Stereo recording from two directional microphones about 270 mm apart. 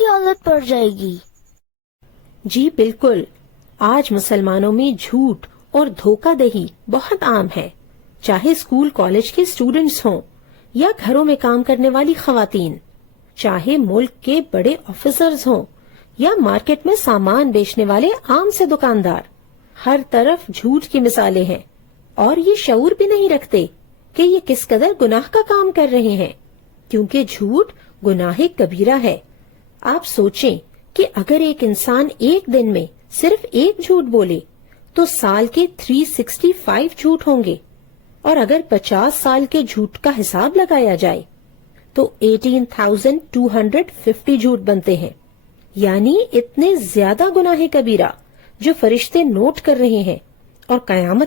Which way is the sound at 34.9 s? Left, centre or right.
Left.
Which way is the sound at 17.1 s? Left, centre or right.
Left.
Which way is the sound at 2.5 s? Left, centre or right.
Left.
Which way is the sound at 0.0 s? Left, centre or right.
Left.